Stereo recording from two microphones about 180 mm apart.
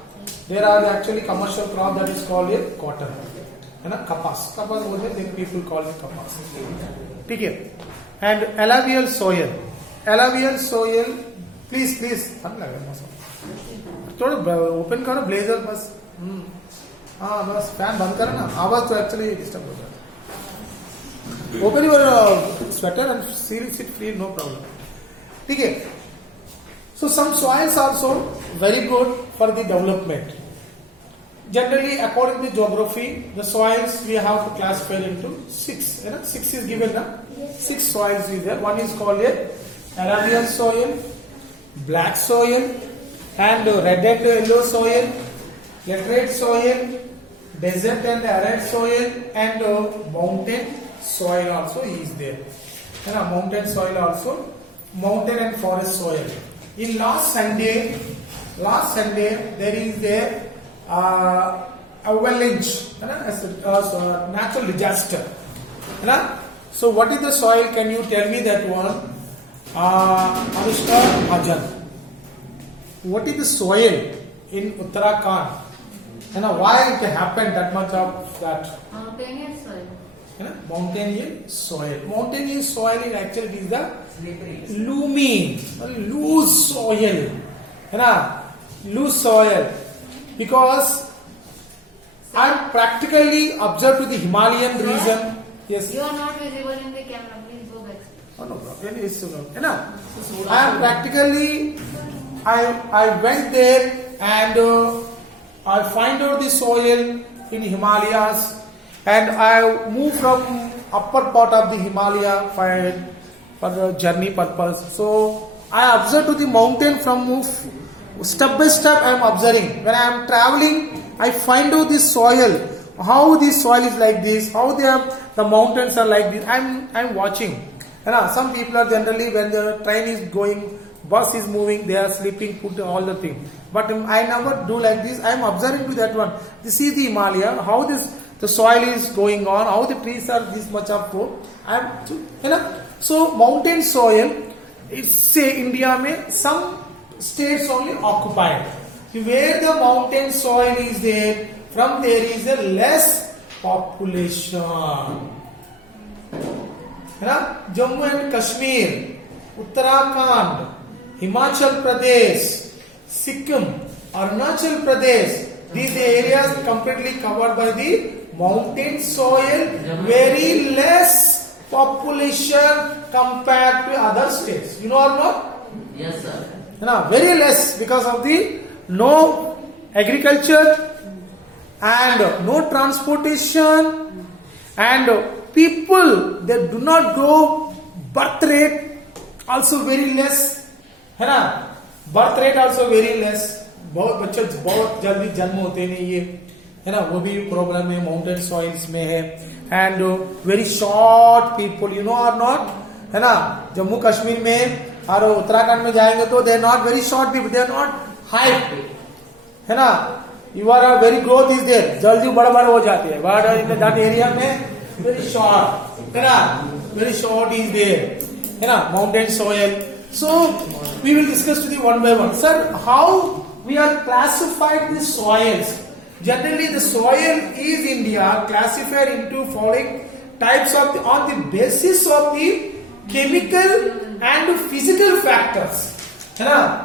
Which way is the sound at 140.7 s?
25° left (ahead or behind).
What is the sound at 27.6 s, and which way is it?
A man's voice, 25° left (ahead or behind).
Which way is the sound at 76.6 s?
30° left (ahead or behind).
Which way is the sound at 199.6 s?
10° left (ahead or behind).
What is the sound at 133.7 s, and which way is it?
A man's voice, 15° left (ahead or behind).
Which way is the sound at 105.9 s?
35° right (ahead or behind).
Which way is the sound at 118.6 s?
25° left (ahead or behind).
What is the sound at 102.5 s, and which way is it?
Speech, 10° right (ahead or behind).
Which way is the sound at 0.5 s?
30° left (ahead or behind).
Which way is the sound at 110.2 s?
15° left (ahead or behind).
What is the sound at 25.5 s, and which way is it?
Speech, 20° left (ahead or behind).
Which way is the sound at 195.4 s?
45° left (ahead or behind).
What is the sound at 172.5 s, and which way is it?
Speech, 45° left (ahead or behind).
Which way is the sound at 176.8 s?
25° left (ahead or behind).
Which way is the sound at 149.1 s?
45° left (ahead or behind).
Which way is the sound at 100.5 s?
25° left (ahead or behind).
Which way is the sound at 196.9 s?
35° left (ahead or behind).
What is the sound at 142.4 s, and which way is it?
A woman's voice, 30° left (ahead or behind).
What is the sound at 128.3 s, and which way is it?
A man's voice, 20° left (ahead or behind).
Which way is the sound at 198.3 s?
25° left (ahead or behind).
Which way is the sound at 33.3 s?
40° left (ahead or behind).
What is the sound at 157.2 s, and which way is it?
A man's voice, 45° left (ahead or behind).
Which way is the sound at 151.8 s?
40° left (ahead or behind).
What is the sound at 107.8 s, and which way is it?
Speech, 15° right (ahead or behind).